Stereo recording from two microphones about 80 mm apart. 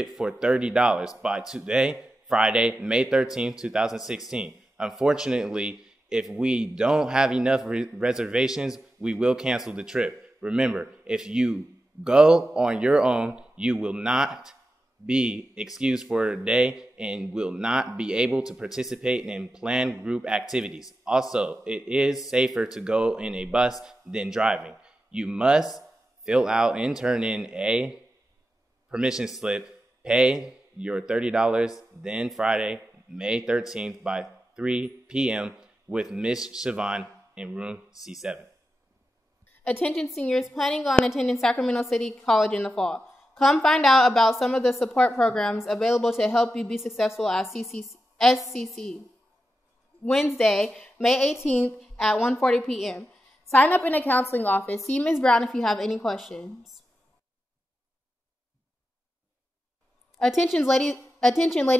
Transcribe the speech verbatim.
for thirty dollars by today, Friday, May thirteenth, two thousand sixteen. Unfortunately, if we don't have enough re- reservations, we will cancel the trip. Remember, if you go on your own, you will not be excused for a day and will not be able to participate in planned group activities. Also, it is safer to go in a bus than driving. You must fill out and turn in a permission slip, pay your thirty dollars, then Friday, May thirteenth by three p.m. with Miss Siobhan in room C seven. Attention seniors planning on attending Sacramento City College in the fall. Come find out about some of the support programs available to help you be successful at S C C. Wednesday, May eighteenth at one forty p.m. Sign up in a counseling office. See Miz Brown if you have any questions. Attention, ladies. Attention, ladies.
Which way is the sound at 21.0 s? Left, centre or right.
Centre.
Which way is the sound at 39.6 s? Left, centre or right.
Centre.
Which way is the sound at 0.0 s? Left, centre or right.
Centre.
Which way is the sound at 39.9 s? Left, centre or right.
Centre.